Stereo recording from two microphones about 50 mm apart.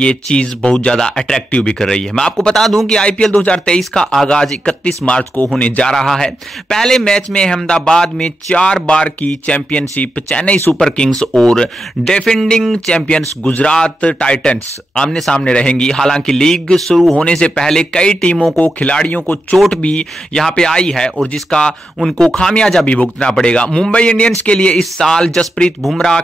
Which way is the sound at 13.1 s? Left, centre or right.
Left.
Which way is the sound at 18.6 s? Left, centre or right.
Left.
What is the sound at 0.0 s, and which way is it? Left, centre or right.
Speech, centre.